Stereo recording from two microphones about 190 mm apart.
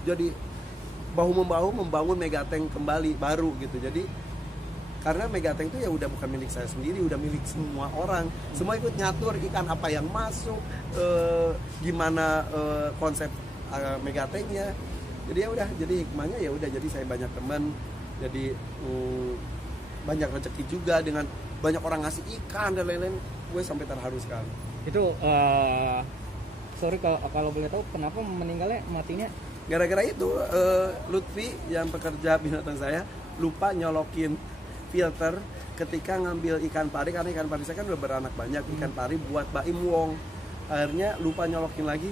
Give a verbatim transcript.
jadi bahu-membahu membangun Megatank kembali baru gitu. Jadi karena Megatank itu ya udah bukan milik saya sendiri, udah milik semua orang. Semua ikut nyatur ikan apa yang masuk, eh, gimana eh, konsep eh, Megatank-nya. Jadi ya udah, jadi hikmahnya ya udah, jadi saya banyak teman, jadi mm, banyak rezeki juga dengan banyak orang ngasih ikan dan lain-lain. Gue sampai terharu sekali. Itu uh, sorry kalau kalau boleh tahu kenapa meninggalnya matinya? Gara-gara itu uh, Lutfi yang pekerja binatang saya lupa nyolokin filter ketika ngambil ikan pari, karena ikan pari saya kan udah beranak banyak, ikan pari buat Baim Wong. Akhirnya lupa nyolokin lagi,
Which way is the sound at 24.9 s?
55° right (ahead or behind).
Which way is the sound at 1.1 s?
5° right (ahead or behind).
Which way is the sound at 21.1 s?
Centre (ahead or behind).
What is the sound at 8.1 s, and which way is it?
Speech, centre (ahead or behind).